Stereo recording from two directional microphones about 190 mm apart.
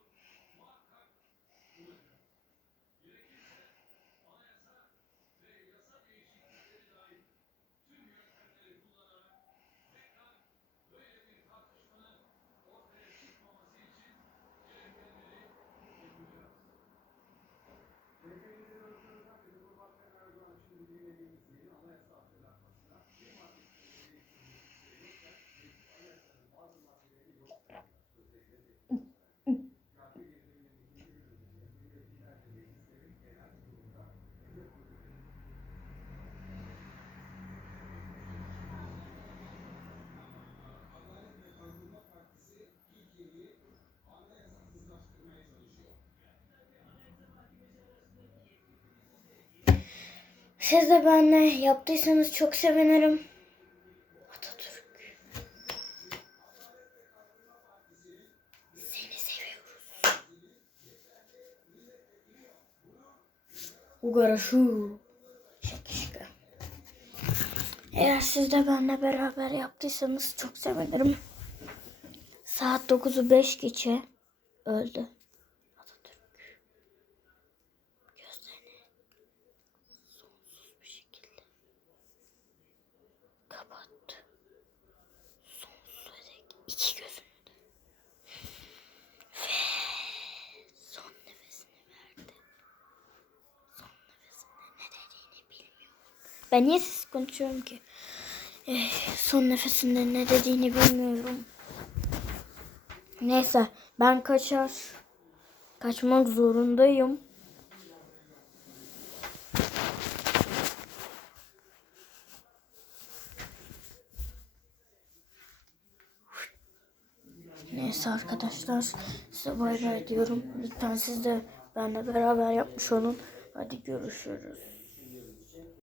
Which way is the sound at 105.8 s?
Centre (ahead or behind).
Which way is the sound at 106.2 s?
15° left (ahead or behind).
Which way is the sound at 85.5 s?
10° right (ahead or behind).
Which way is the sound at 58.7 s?
10° right (ahead or behind).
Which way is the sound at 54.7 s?
10° right (ahead or behind).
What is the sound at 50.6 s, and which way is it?
Speech, 10° right (ahead or behind).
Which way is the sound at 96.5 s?
Centre (ahead or behind).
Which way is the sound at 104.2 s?
5° right (ahead or behind).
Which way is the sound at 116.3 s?
10° right (ahead or behind).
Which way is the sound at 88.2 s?
5° right (ahead or behind).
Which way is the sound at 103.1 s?
10° right (ahead or behind).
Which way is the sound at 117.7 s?
20° right (ahead or behind).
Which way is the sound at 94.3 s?
10° right (ahead or behind).